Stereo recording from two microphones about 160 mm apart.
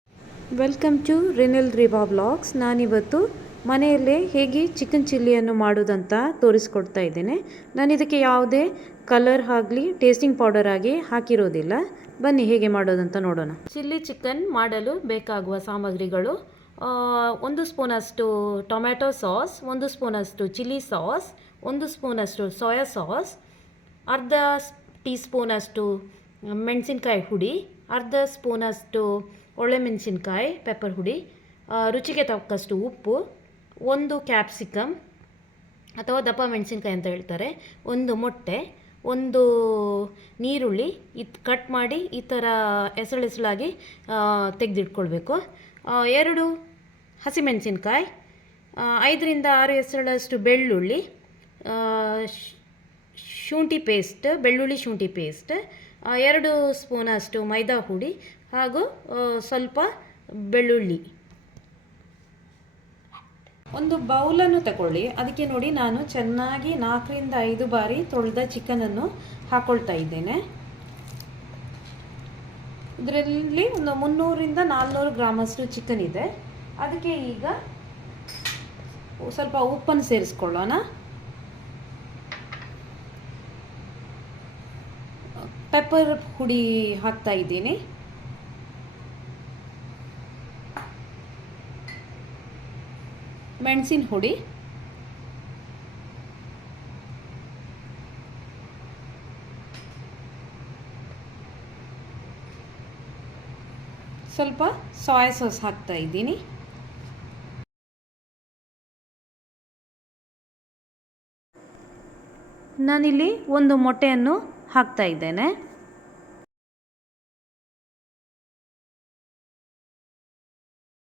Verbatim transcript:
Welcome to ರಿನಿಲ್ Riva blogs. ನಾನಿವತ್ತು ಮನೆಯಲ್ಲೇ ಹೇಗೆ ಚಿಕನ್ ಚಿಲ್ಲಿಯನ್ನು ಮಾಡೋದಂತ ತೋರಿಸ್ಕೊಡ್ತಾ ಇದ್ದೇನೆ. ನಾನು ಇದಕ್ಕೆ ಯಾವುದೇ ಕಲರ್ ಆಗಲಿ ಟೇಸ್ಟಿಂಗ್ ಪೌಡರ್ ಆಗಿ ಹಾಕಿರೋದಿಲ್ಲ. ಬನ್ನಿ ಹೇಗೆ ಮಾಡೋದಂತ ನೋಡೋಣ. ಚಿಲ್ಲಿ ಚಿಕನ್ ಮಾಡಲು ಬೇಕಾಗುವ ಸಾಮಗ್ರಿಗಳು: ಒಂದು ಸ್ಪೂನಷ್ಟು ಟೊಮ್ಯಾಟೊ ಸಾಸ್, ಒಂದು ಸ್ಪೂನಷ್ಟು ಚಿಲ್ಲಿ ಸಾಸ್, ಒಂದು ಸ್ಪೂನಷ್ಟು ಸೋಯಾ ಸಾಸ್, ಅರ್ಧ ಟೀ ಸ್ಪೂನಷ್ಟು ಮೆಣಸಿನ್ಕಾಯಿ ಹುಡಿ, ಅರ್ಧ ಸ್ಪೂನಷ್ಟು ಒಳ್ಳೆಮೆಣಸಿನ್ಕಾಯಿ ಪೆಪ್ಪರ್ ಹುಡಿ, ರುಚಿಗೆ ತಕ್ಕಷ್ಟು ಉಪ್ಪು, ಒಂದು ಕ್ಯಾಪ್ಸಿಕಮ್ ಅಥವಾ ದಪ್ಪ ಮೆಣಸಿನ್ಕಾಯಿ ಅಂತ ಹೇಳ್ತಾರೆ, ಒಂದು ಮೊಟ್ಟೆ, ಒಂದು ನೀರುಳ್ಳಿ ಇದು ಕಟ್ ಮಾಡಿ ಈ ಥರ ಎಸಳೆಸಲಾಗಿ ತೆಗೆದಿಟ್ಕೊಳ್ಬೇಕು, ಎರಡು ಹಸಿಮೆಣಸಿನ್ಕಾಯಿ, ಐದರಿಂದ ಆರು ಎಸಳಷ್ಟು ಬೆಳ್ಳುಳ್ಳಿ, ಶುಂಠಿ ಪೇಸ್ಟ್, ಬೆಳ್ಳುಳ್ಳಿ ಶುಂಠಿ ಪೇಸ್ಟ್, ಎರಡು ಸ್ಪೂನಷ್ಟು ಮೈದಾ ಹುಡಿ ಹಾಗೂ ಸ್ವಲ್ಪ ಬೆಳ್ಳುಳ್ಳಿ. ಒಂದು ಬೌಲನ್ನು ತಗೊಳ್ಳಿ. ಅದಕ್ಕೆ ನೋಡಿ ನಾನು ಚೆನ್ನಾಗಿ ನಾಲ್ಕರಿಂದ ಐದು ಬಾರಿ ತೊಳೆದ ಚಿಕನನ್ನು ಹಾಕ್ಕೊಳ್ತಾ ಇದ್ದೇನೆ. ಇದರಲ್ಲಿ ಒಂದು ಮುನ್ನೂರಿಂದ ನಾಲ್ನೂರು ಗ್ರಾಮಷ್ಟು ಚಿಕನ್ ಇದೆ. ಅದಕ್ಕೆ ಈಗ ಸ್ವಲ್ಪ ಉಪ್ಪನ್ನು ಸೇರಿಸ್ಕೊಳ್ಳೋಣ. ಪೆಪ್ಪರ್ ಹುಡಿ ಹಾಕ್ತಾ ಇದ್ದೀನಿ. ಮೆಣಸಿನ ಹುಡಿ, ಸ್ವಲ್ಪ ಸೋಯಾ ಸಾಸ್ ಹಾಕ್ತಾ ಇದ್ದೀನಿ. ನಾನಿಲ್ಲಿ ಒಂದು ಮೊಟ್ಟೆಯನ್ನು ಹಾಕ್ತಾ ಇದ್ದೇನೆ.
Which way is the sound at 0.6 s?
Centre (ahead or behind).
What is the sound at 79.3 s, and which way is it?
A woman's voice, 30° right (ahead or behind).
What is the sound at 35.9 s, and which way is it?
A woman's voice, 55° left (ahead or behind).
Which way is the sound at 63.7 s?
30° right (ahead or behind).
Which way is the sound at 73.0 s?
30° right (ahead or behind).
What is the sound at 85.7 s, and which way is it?
A woman's voice, 25° right (ahead or behind).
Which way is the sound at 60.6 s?
60° left (ahead or behind).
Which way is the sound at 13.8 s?
25° left (ahead or behind).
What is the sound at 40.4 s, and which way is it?
A woman's voice, 45° left (ahead or behind).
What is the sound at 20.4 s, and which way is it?
A woman's voice, 35° left (ahead or behind).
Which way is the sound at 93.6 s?
35° right (ahead or behind).